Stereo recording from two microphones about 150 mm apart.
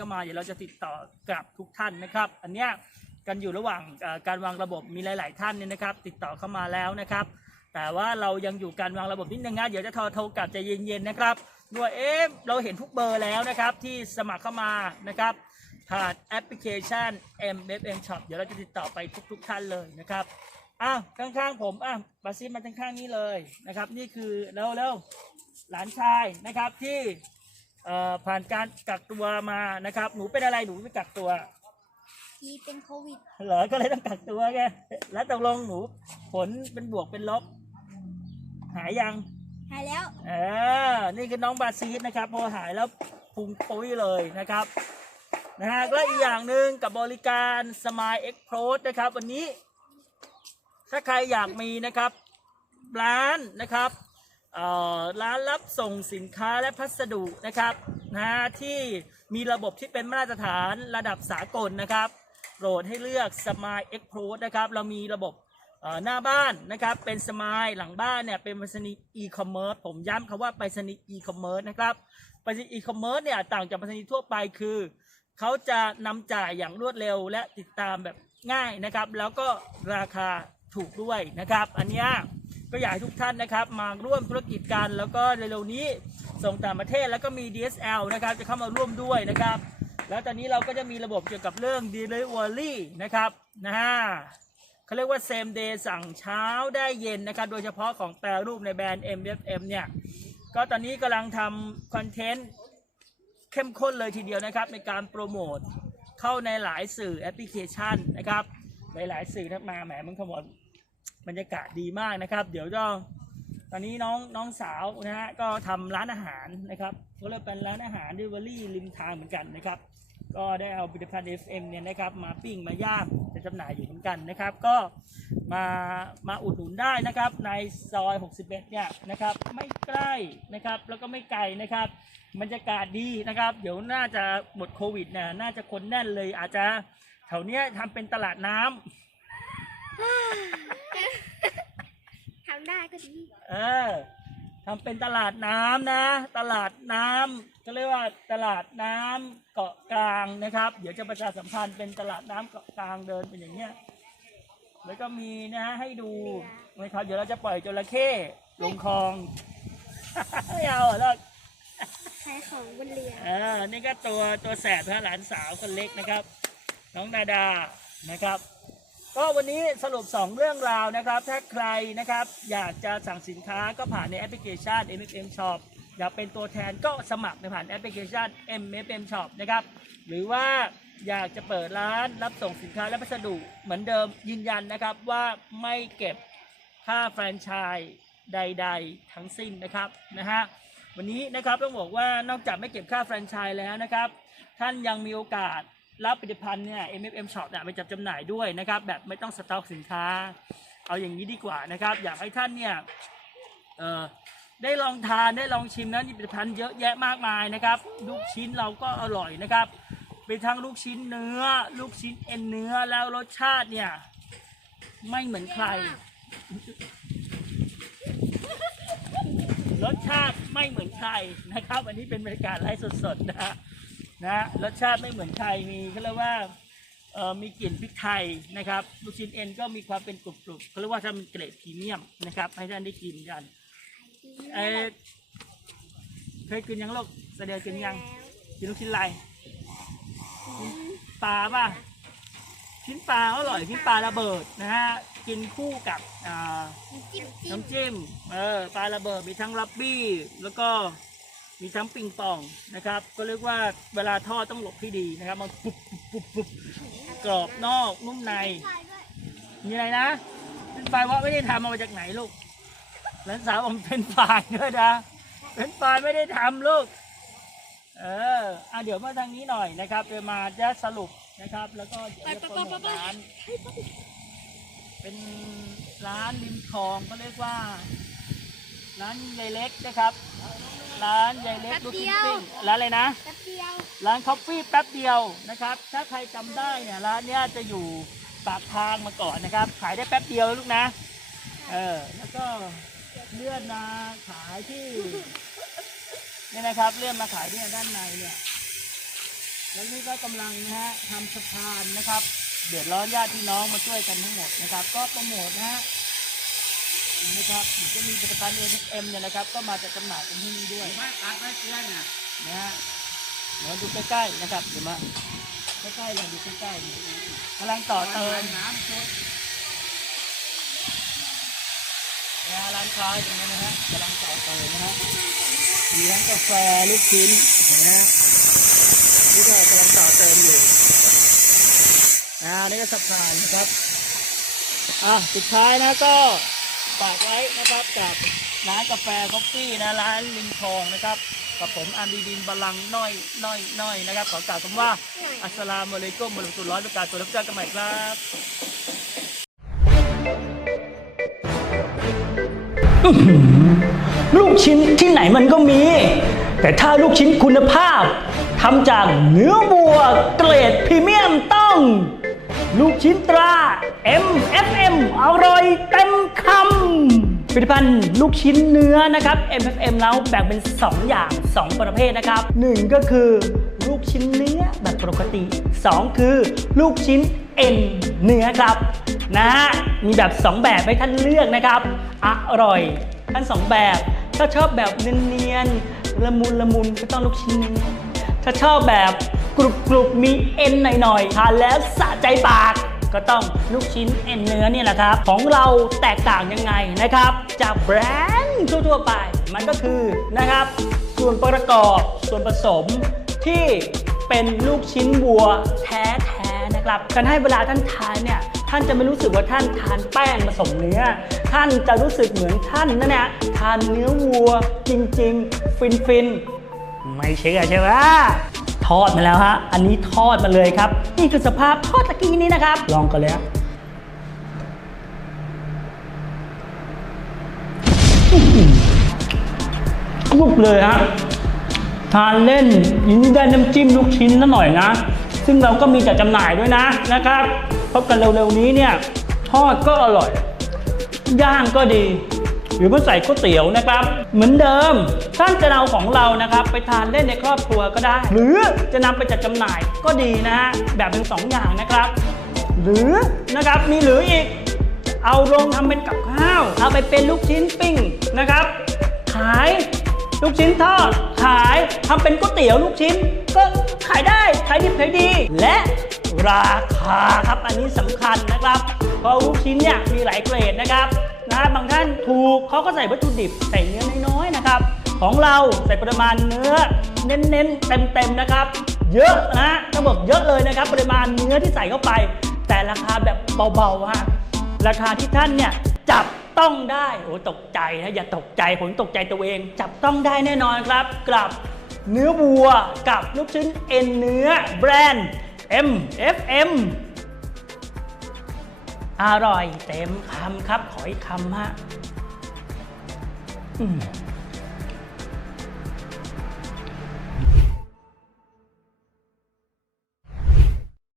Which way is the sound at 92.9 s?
5° left (ahead or behind).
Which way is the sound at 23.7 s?
20° right (ahead or behind).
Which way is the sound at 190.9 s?
30° left (ahead or behind).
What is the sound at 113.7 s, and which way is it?
Speech, 10° left (ahead or behind).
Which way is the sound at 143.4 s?
20° left (ahead or behind).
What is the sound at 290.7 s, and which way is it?
Speech, centre (ahead or behind).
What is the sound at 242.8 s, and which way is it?
Speech, 20° left (ahead or behind).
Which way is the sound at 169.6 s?
5° left (ahead or behind).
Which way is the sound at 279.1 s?
25° left (ahead or behind).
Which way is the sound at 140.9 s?
25° right (ahead or behind).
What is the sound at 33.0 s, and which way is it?
Speech, centre (ahead or behind).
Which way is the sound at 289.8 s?
5° left (ahead or behind).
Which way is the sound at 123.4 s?
Centre (ahead or behind).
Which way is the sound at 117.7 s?
45° right (ahead or behind).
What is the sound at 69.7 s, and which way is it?
Speech, 5° left (ahead or behind).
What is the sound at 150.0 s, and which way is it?
Speech, 15° left (ahead or behind).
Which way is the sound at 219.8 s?
20° left (ahead or behind).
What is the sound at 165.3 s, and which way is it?
Speech, 90° left.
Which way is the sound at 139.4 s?
20° left (ahead or behind).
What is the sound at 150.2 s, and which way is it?
Speech, 25° left (ahead or behind).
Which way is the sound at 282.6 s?
25° left (ahead or behind).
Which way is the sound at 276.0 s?
10° left (ahead or behind).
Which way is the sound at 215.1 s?
25° left (ahead or behind).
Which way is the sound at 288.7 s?
25° left (ahead or behind).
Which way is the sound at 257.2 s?
15° left (ahead or behind).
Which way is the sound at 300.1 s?
5° right (ahead or behind).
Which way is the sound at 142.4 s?
40° right (ahead or behind).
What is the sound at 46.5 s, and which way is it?
Speech, centre (ahead or behind).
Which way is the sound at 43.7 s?
10° right (ahead or behind).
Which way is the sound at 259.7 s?
10° left (ahead or behind).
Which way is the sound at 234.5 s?
15° left (ahead or behind).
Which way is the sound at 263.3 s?
15° left (ahead or behind).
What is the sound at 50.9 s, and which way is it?
Speech, centre (ahead or behind).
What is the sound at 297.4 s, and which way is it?
Speech, centre (ahead or behind).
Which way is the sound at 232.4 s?
15° left (ahead or behind).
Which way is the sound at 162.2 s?
60° right (ahead or behind).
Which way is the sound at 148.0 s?
15° left (ahead or behind).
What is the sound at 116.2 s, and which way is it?
Speech, 10° right (ahead or behind).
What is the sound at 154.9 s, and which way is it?
Speech, 20° left (ahead or behind).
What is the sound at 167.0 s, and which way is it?
Speech, 90° left.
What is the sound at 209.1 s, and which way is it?
Speech, 15° left (ahead or behind).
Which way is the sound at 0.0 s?
Centre (ahead or behind).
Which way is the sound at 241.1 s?
15° left (ahead or behind).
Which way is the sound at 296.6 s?
15° left (ahead or behind).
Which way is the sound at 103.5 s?
Centre (ahead or behind).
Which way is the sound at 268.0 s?
15° left (ahead or behind).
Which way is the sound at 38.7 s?
Centre (ahead or behind).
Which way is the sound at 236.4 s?
15° left (ahead or behind).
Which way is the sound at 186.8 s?
25° left (ahead or behind).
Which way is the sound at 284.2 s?
5° left (ahead or behind).